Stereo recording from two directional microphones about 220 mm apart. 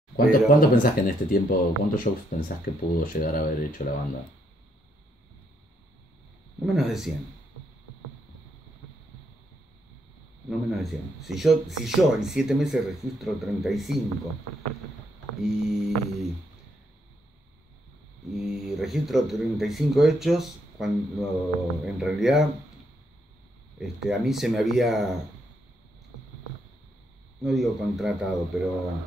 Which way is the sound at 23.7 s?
Centre (ahead or behind).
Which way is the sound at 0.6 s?
40° left (ahead or behind).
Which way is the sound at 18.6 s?
Centre (ahead or behind).